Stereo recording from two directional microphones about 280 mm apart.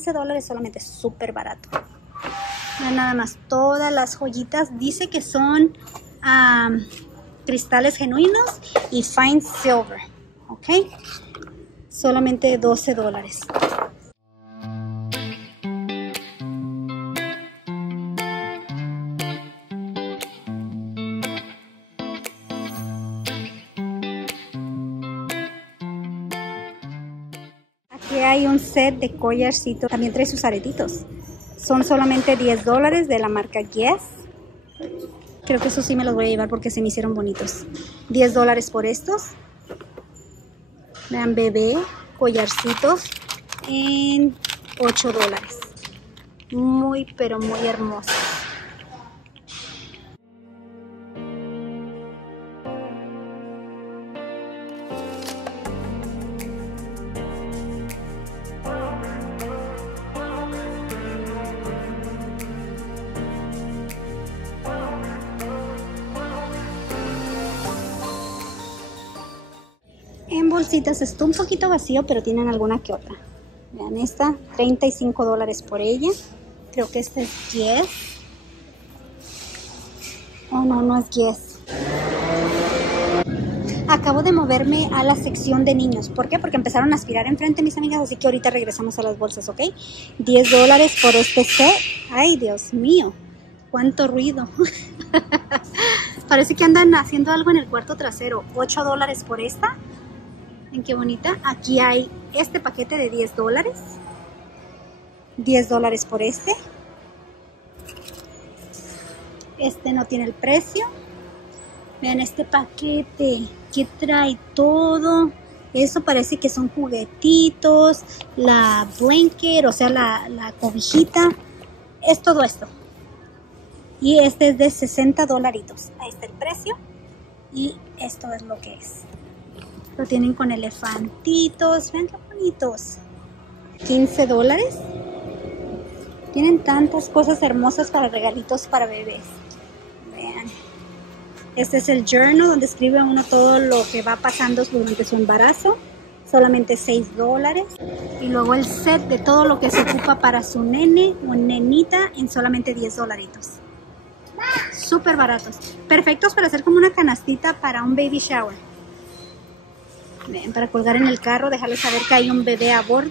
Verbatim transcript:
quince dólares solamente, súper barato. Vean nada más, todas las joyitas. Dice que son um, cristales genuinos y fine silver. Ok, solamente doce dólares. Aquí hay un set de collarcito, también trae sus aretitos. Son solamente diez dólares de la marca Guess. Creo que eso sí me los voy a llevar porque se me hicieron bonitos. diez dólares por estos. Vean, bebé, collarcitos en ocho dólares. Muy, pero muy hermosos. En bolsitas está un poquito vacío, pero tienen alguna que otra. Vean esta, treinta y cinco dólares por ella. Creo que esta es Guess. Oh no, no es Guess. Acabo de moverme a la sección de niños. ¿Por qué? Porque empezaron a aspirar enfrente mis amigas, así que ahorita regresamos a las bolsas, ¿ok? diez dólares por este set. Ay, Dios mío, cuánto ruido. Parece que andan haciendo algo en el cuarto trasero. ocho dólares por esta. Ven qué bonita. Aquí hay este paquete de diez dólares. diez dólares por este. Este no tiene el precio. Vean este paquete que trae todo. Eso parece que son juguetitos. La blanket, o sea la, la cobijita. Es todo esto. Y este es de sesenta dolaritos. Ahí está el precio. Y esto es lo que es. Lo tienen con elefantitos. Vean qué bonitos. quince dólares. Tienen tantas cosas hermosas para regalitos para bebés. Vean. Este es el journal donde escribe uno todo lo que va pasando durante su embarazo. Solamente seis dólares. Y luego el set de todo lo que se ocupa para su nene o nenita en solamente diez dolaritos. Súper baratos. Perfectos para hacer como una canastita para un baby shower. Ven, para colgar en el carro, dejarles saber que hay un bebé a bordo.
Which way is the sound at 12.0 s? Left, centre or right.
Centre.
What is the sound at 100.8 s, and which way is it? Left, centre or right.
A woman's voice, centre.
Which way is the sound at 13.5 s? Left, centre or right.
Centre.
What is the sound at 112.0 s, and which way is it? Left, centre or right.
A woman's voice, centre.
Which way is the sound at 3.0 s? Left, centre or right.
Centre.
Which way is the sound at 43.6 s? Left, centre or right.
Centre.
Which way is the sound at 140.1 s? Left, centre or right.
Centre.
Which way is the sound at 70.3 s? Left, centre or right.
Centre.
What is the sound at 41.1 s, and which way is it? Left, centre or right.
A woman's voice, centre.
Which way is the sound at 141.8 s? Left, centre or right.
Centre.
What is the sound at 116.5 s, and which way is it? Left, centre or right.
A woman's voice, centre.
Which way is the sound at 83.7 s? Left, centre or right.
Centre.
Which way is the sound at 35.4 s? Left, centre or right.
Centre.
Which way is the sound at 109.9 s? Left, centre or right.
Right.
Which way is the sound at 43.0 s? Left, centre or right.
Centre.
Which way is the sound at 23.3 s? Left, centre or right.
Centre.